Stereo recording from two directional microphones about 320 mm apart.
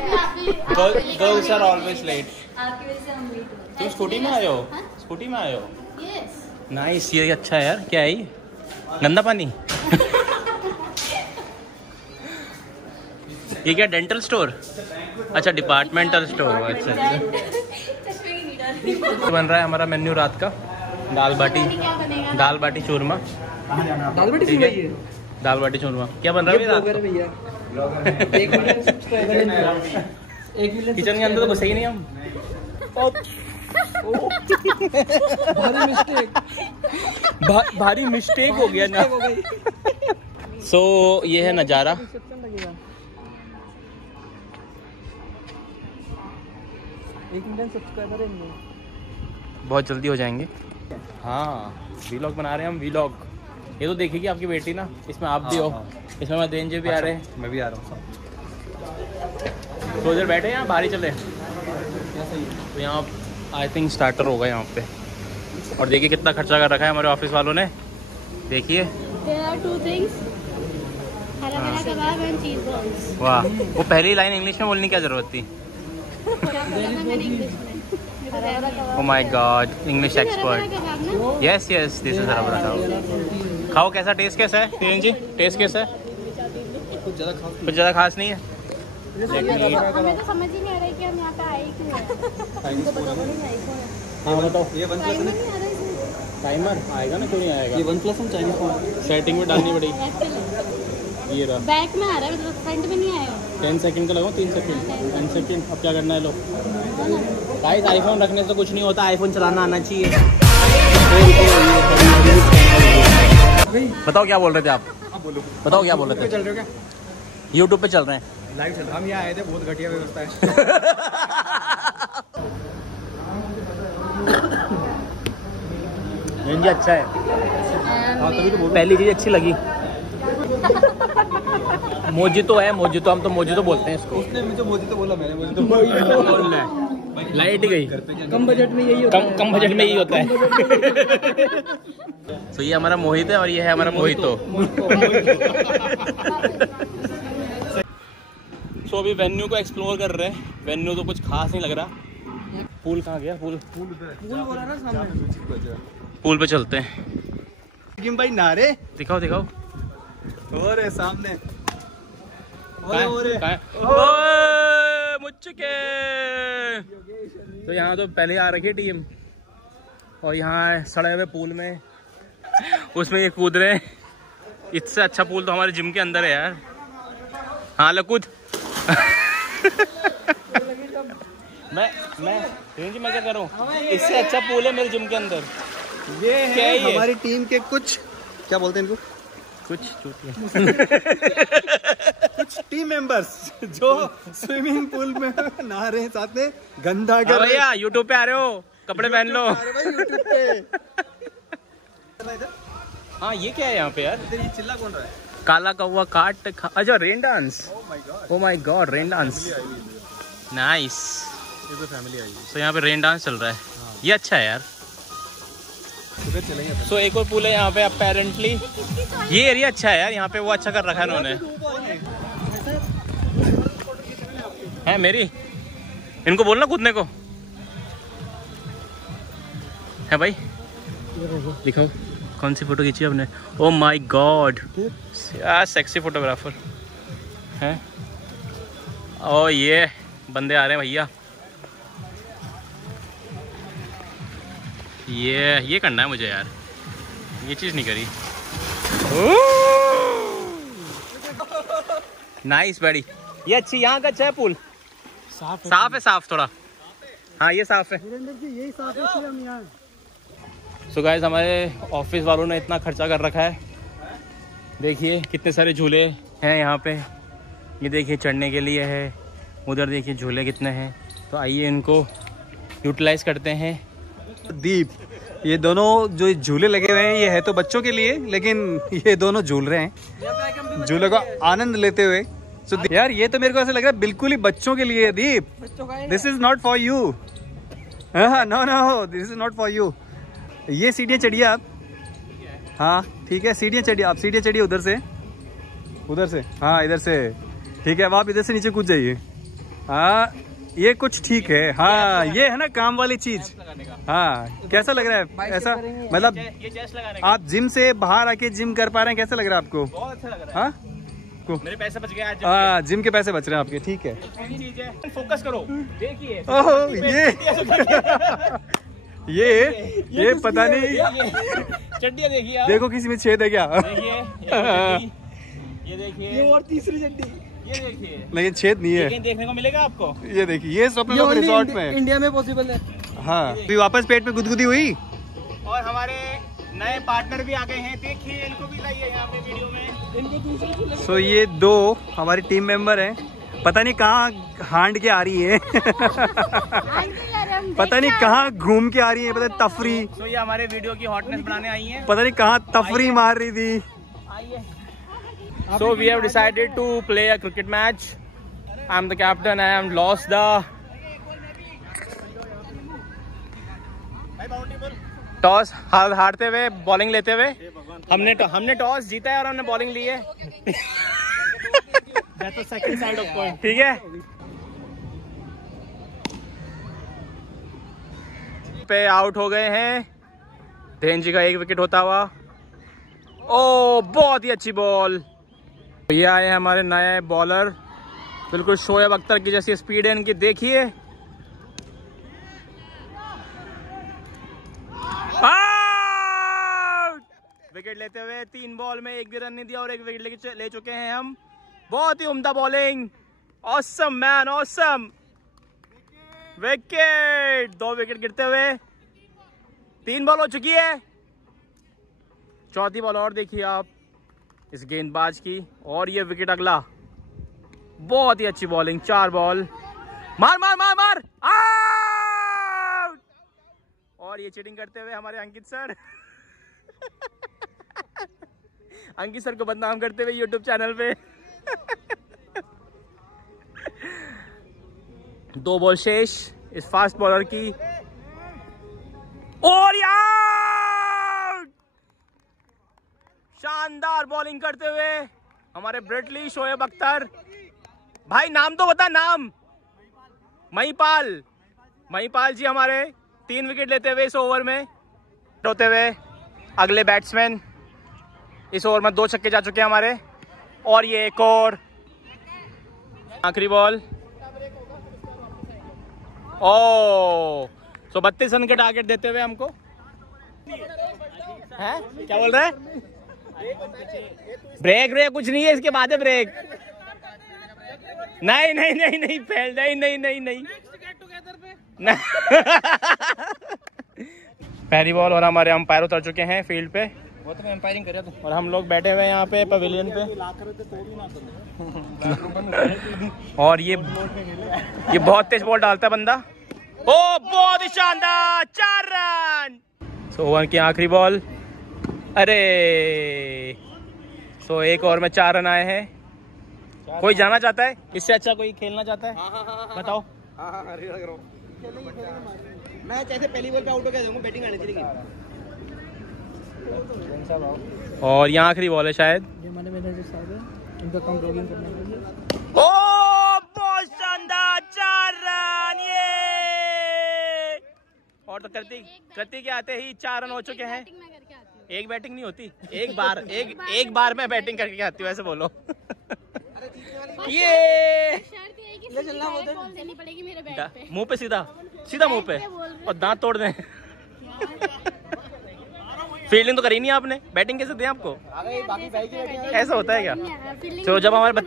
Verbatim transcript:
Girls are always late. आपकी वजह से हम लेट हो। तुम स्कूटी में आए हो? स्कूटी में आए हो? Yes. नाइस, ये अच्छा है यार। क्या है? गंदा पानी। ये क्या डेंटल स्टोर? अच्छा डिपार्टमेंटल स्टोर। अच्छा अच्छा बन रहा है हमारा मेन्यू रात का। दाल बाटी, दाल बाटी चूरमा। दाल बाटी चूरमा, दाल बाटी चूरमा क्या बन रहा है रात को? किचन के अंदर तो घुसे ही नहीं हम। भारी मिस्टेक भा, भारी मिस्टेक हो गया ना। सो so, ये है नज़ारा। एक मिलियन सब्सक्राइबर है, बहुत जल्दी हो जाएंगे। हाँ वीलॉग बना रहे हैं हम, वीलॉग। ये तो देखेगी आपकी बेटी ना, इसमें आप भी हो। इसमें मदेन जी भी आ रहे हैं, मैं भी आ रहा हूँ। तो इधर बैठे यहाँ, बाहर ही चले। तो यहाँ आई थिंक स्टार्टर होगा यहाँ पे। और देखिए कितना खर्चा कर रखा है हमारे ऑफिस वालों ने। देखिए वाह, वो पहली लाइन इंग्लिश में बोलने की क्या जरूरत थी? Oh my God, English expert. Yes, yes, this is हरा भरा कबाब। खाओ, कैसा टेस्ट कैसा है तेन जी? टेस्ट कैसा है? कुछ ज़्यादा खास कुछ ज़्यादा खास नहीं है। हमें तो समझ ही नहीं आ रहा है कि हम यहाँ पे आए क्यों हैं। हाँ बताओ, ये वन प्लस है। टाइमर आएगा ना, क्यों नहीं आएगा? ये वन प्लस हम चाइनीज फोन सेटिंग में डालनी पड़ेगी। ये रहा, बैक में आ रहा है, मतलब फ्रंट में नहीं आएगा। टेन सेकंड का लगाओ, तीन सेकंड टेन सेकंड। अब क्या करना है लोग? गाइस आईफोन रखने से कुछ नहीं होता, आईफोन चलाना आना चाहिए। बताओ क्या बोल रहे थे आप? बोलो, बताओ क्या बोल रहे थे? चल रहे हो क्या? यूट्यूब पे चल रहे हैं, लाइव चल रहा। हम यहाँ आए थे, बहुत घटिया व्यवस्था है। जी अच्छा है। हाँ तभी तो पहली चीज अच्छी लगी। मोजितो है, मोजितो, हम तो मोजितो बोलते हैं इसको। उसने मुझे मोजितो बोला, मैंने मोजितो बोलना है। लाइट गई। कम बजट में यही होता है। कम बजट में यही होता है। तो ये हमारा मोहित है और ये है हमारा मोहितो। सो अभी वेन्यू को एक्सप्लोर कर रहे हैं। वेन्यू तो कुछ खास नहीं लग रहा। पूल कहाँ गया? पूल पूल बोला ना सामने। पूल पे चलते हैं। भाई नारे दिखाओ दिखाओ। और सामने मुझके। तो यहाँ तो पहले आ रखी टीम और यहाँ सड़े हुए पूल में उसमें ये कूद रहे हैं। इससे अच्छा पूल तो हमारे जिम के अंदर है यार। हाँ लकूद। मैं मैं जी मैं क्या कर रहा हूँ? इससे अच्छा पूल है मेरे जिम के अंदर। ये है हमारी टीम के कुछ, क्या बोलते हैं इनको? कुछ कुछ टीम मेंबर्स जो स्विमिंग पूल में नहा रहे हैं, साथ में गंदा कर रहे हैं। भैया यूट्यूब पे आ रहे हो, कपड़े पहन लो। हाँ ये क्या है यहाँ पे यार? चिल्ला कौन रहा है? काला कौवा काट खा। अच्छा rain dance. Oh my God, rain dance nice. ये तो फैमिली आई है। तो यहाँ पे रेन डांस चल रहा है। ये अच्छा है यार। सो so, एक और पूल है यहाँ पे अपेरेंटली। ये एरिया अच्छा है यार, यहाँ पे वो अच्छा कर रखा है उन्होंने। है मेरी, इनको बोलना कूदने को है भाई। दिखाओ कौन सी फोटो खींची आपने? Oh my God, sexy photographer है। ओ ये बंदे आ रहे हैं भैया। ये ये करना है मुझे यार, ये चीज नहीं करी। Nice baddie. ये अच्छी, यहाँ का अच्छा है पूल। साफ है, साफ है, साफ थोड़ा। हाँ ये साफ है। यही साफ है, इसलिए हम यहाँ हैं। सो गाइस हमारे ऑफिस वालों ने इतना खर्चा कर रखा है। देखिए कितने सारे झूले हैं यहाँ पे। ये देखिए चढ़ने के लिए है, उधर देखिए झूले कितने हैं। तो आइए इनको यूटिलाइज करते हैं। दीप, ये दोनों जो झूले लगे हुए हैं ये है तो बच्चों के लिए, लेकिन ये दोनों झूल रहे हैं, झूले का आनंद लेते हुए। so, यार ये तो मेरे को ऐसा लग रहा है बिल्कुल ही बच्चों के लिए है दीप। This is not for you. No no this is not for you. ये सीढ़ियाँ चढ़िए आप। हाँ ठीक है, सीढ़ियाँ चढ़िए आप, सीढ़ियाँ चढ़िए उधर से, उधर से, हाँ इधर से, ठीक है। अब आप इधर से नीचे कूद जाइए। हाँ ये कुछ ठीक है, हाँ ये है ना काम वाली चीज। हाँ कैसा लग रहा है ऐसा, मतलब आप जिम से बाहर आके जिम कर पा रहे हैं, कैसा लग रहा है आपको? बहुत अच्छा लग रहा है। हाँ मेरे पैसे बच गए आज, हाँ जिम के पैसे बच रहे हैं आपके, ठीक है। फोकस करो, देखिए ओह ये ये ये पता नहीं, चड्डियाँ देखिए, देखो किसी में छेद है क्या? ये देखिए, ये और तीसरी चड्डी, ये देखिए, लेकिन छेद नहीं है, देखने को मिलेगा आपको। ये देखिए, ये स्वप्न रिसोर्ट में इंडिया में पॉसिबल है। हाँ फिर वापस पेट में गुदगुदी हुई, और हमारे नए पार्टनर भी आ गए हैं, देखिए इनको भी लाइए यहाँ पे वीडियो में। सो so, ये दो हमारी टीम मेंबर हैं, पता नहीं कहाँ हांड के आ रही है पता नहीं कहाँ घूम के आ रही है, पता नहीं तफरी। तो ये हमारे वीडियो की हॉटनेस बनाने आई हैं, पता नहीं कहाँ तफरी मार रही थी। So we have decided to play a cricket match. I am the captain. I am lost the toss, हारते हुए बॉलिंग लेते हुए हमने हमने टॉस जीता है और हमने बॉलिंग ली है ठीक है। पे आउट हो गए हैं, धेन जी का एक विकेट होता हुआ। ओ बहुत ही अच्छी बॉल। ये आए हमारे नए बॉलर, बिल्कुल शोएब अख्तर की जैसी स्पीड है इनकी, देखिए। विकेट लेते हुए तीन बॉल में एक भी रन नहीं दिया और एक विकेट ले चुके हैं हम। बहुत ही उम्दा bowling, awesome man awesome. Wicket, दो विकेट गिरते हुए तीन बॉल हो चुकी है, चौथी बॉल और देखिए आप इस गेंदबाज की, और ये विकेट अगला। बहुत ही अच्छी बॉलिंग, चार बॉल, मार मार मार मार, आउट। और ये चीटिंग करते हुए हमारे अंकित सर अंकित सर को बदनाम करते हुए यूट्यूब चैनल पे दो बॉल शेष इस फास्ट बॉलर की, और आउट। शानदार बॉलिंग करते हुए हमारे ब्रेटली शोएब अख्तर। भाई नाम तो बता, नाम। महिपाल, महिपाल जी हमारे तीन विकेट लेते हुए इस ओवर में होते हुए। अगले बैट्समैन, इस ओवर में दो छक्के जा चुके हैं हमारे, और ये एक और आखिरी बॉल। ओ सो बत्तीस रन का टारगेट देते हुए हमको है, क्या बोल रहा है? ब्रेक ब्रेक कुछ नहीं है, इसके बाद है ब्रेक। नहीं नहीं नहीं नहीं फैल, नहीं नहीं नहीं नहीं पहली बॉल, और हमारे अंपायर उतर चुके हैं फील्ड पे, वो तो एम्पायरिंग कर रहा था, और हम लोग बैठे हुए हैं यहाँ पे पवेलियन पे। और ये ये बहुत तेज बॉल डालता है बंदा। ओ बहुत ही शानदार, चार रन। सो ओवर की आखिरी बॉल, अरे सो एक ओवर में चार रन आए हैं। कोई जाना चाहता है इससे अच्छा, कोई खेलना चाहता है? हाँ, हाँ, हाँ, बताओ। हाँ, हाँ, हाँ, मैं कैसे पहली बॉल पे आउट हो गया, बैटिंग आनी चाहिए। और यहाँ आखिरी बॉल है शायद। ओ बहुत शानदार, चार रन। ये और तो करती करती के आते ही चार रन हो चुके हैं। एक बैटिंग नहीं होती, एक बार एक एक बार मैं बैटिंग करके आती हूँ, ऐसे बोलो। ये मुंह पे सीधा सीधा मुंह पे, और दांत तोड़ दें। फील्डिंग तो करी नहीं आपने, बैटिंग कैसे दें आपको? ऐसा होता है क्या? चलो जब हमारे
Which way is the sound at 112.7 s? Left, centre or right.
Centre.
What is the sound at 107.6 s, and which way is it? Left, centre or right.
Speech, centre.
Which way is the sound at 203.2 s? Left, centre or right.
Centre.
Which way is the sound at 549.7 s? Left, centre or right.
Centre.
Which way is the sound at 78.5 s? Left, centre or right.
Centre.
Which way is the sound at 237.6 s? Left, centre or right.
Centre.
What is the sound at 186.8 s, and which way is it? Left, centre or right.
Speech, right.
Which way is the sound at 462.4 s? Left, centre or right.
Left.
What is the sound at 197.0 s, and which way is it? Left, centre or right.
A man's voice, right.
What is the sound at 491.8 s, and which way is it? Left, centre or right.
A man's voice, left.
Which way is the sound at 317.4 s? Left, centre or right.
Centre.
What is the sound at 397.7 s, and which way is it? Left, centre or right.
A man's voice, centre.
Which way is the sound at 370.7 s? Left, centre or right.
Left.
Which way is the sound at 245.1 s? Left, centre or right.
Centre.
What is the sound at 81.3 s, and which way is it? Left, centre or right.
A man's voice, centre.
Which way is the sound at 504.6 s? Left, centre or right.
Centre.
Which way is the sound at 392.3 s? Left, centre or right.
Centre.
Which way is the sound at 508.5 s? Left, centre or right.
Left.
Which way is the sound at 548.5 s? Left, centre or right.
Centre.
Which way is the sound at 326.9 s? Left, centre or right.
Centre.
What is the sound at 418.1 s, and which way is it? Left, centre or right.
Speech, centre.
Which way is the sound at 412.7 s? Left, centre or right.
Centre.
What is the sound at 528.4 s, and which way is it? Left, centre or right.
A man's voice, centre.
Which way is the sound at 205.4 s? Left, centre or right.
Centre.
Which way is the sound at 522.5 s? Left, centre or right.
Centre.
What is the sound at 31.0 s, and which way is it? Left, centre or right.
A man's voice, centre.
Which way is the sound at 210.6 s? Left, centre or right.
Centre.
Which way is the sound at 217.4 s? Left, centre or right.
Centre.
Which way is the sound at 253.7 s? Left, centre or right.
Centre.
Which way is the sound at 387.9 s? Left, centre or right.
Centre.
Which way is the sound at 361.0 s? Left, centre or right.
Left.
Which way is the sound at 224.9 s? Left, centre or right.
Centre.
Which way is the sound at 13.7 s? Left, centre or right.
Centre.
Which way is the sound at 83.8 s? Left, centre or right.
Centre.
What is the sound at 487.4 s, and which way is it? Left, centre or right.
Speech, left.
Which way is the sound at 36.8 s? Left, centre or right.
Left.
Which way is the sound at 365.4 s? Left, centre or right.
Centre.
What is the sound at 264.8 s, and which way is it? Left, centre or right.
Speech, centre.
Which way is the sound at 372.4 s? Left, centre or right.
Left.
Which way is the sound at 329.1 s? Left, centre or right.
Centre.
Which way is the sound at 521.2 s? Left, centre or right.
Left.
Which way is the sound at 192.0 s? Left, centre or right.
Right.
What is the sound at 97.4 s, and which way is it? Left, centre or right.
Speech, centre.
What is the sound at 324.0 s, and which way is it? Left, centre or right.
Speech, centre.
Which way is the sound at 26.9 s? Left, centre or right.
Left.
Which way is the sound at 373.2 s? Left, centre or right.
Centre.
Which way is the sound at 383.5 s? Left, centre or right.
Centre.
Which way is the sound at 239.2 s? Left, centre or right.
Centre.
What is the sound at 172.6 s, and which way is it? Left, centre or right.
A man's voice, centre.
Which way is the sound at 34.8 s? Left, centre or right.
Centre.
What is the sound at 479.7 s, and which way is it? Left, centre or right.
A man's voice, centre.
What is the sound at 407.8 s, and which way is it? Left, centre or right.
Speech, centre.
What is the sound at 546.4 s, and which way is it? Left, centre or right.
A man's voice, centre.